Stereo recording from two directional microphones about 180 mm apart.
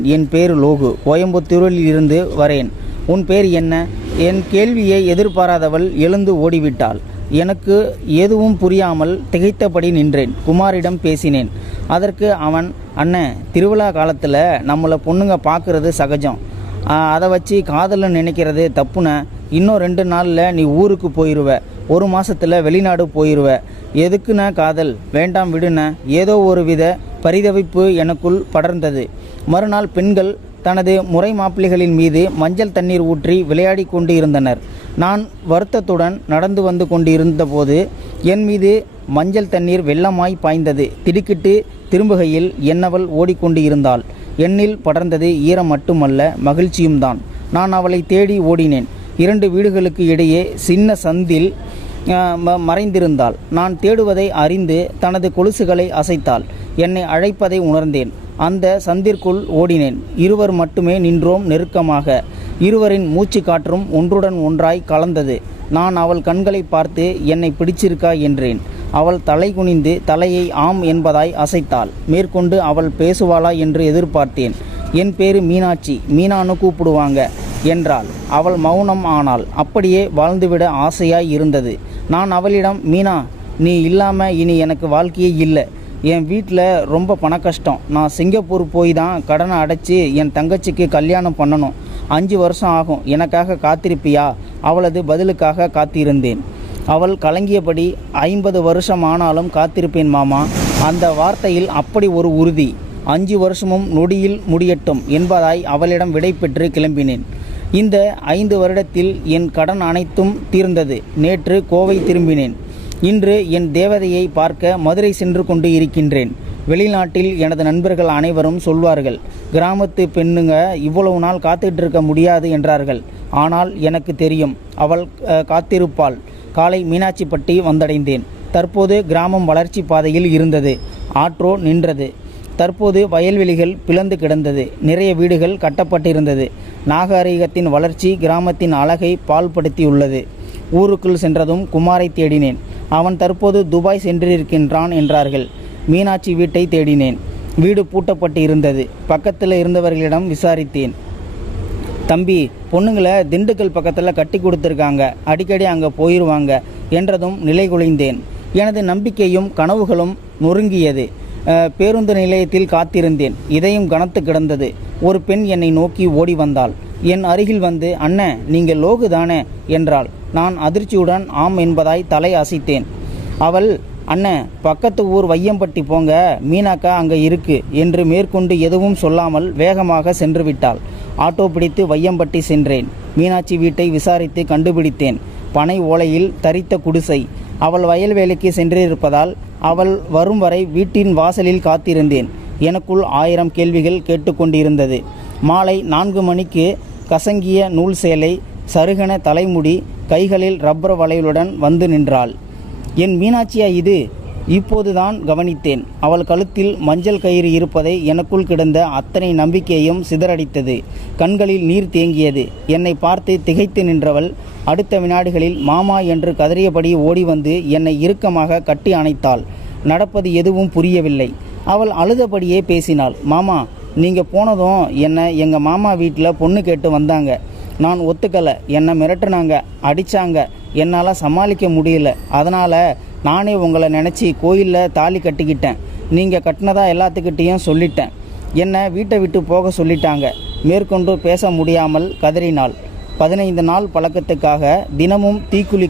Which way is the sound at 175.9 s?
25° right (ahead or behind).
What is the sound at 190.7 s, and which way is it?
Speech, 15° right (ahead or behind).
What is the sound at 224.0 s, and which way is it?
A man's voice, 20° right (ahead or behind).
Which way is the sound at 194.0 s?
30° right (ahead or behind).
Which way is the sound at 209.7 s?
15° right (ahead or behind).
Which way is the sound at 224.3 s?
40° right (ahead or behind).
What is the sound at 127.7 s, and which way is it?
A man's voice, 30° right (ahead or behind).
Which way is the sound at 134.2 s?
30° right (ahead or behind).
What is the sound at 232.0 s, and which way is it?
Speech, 35° right (ahead or behind).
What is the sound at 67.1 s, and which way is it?
Speech, 30° right (ahead or behind).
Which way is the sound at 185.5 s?
25° right (ahead or behind).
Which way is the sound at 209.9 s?
35° right (ahead or behind).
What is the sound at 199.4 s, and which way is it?
Speech, 15° right (ahead or behind).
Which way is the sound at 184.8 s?
10° right (ahead or behind).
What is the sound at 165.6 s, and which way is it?
Speech, 15° right (ahead or behind).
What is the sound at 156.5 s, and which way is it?
Speech, 30° right (ahead or behind).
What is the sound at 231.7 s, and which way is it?
A man's voice, 25° right (ahead or behind).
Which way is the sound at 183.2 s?
30° right (ahead or behind).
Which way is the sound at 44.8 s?
20° right (ahead or behind).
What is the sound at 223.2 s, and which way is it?
Speech, 30° right (ahead or behind).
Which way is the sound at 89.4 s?
25° right (ahead or behind).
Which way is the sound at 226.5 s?
40° right (ahead or behind).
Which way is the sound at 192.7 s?
35° right (ahead or behind).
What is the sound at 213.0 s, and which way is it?
Speech, 35° right (ahead or behind).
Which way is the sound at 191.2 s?
30° right (ahead or behind).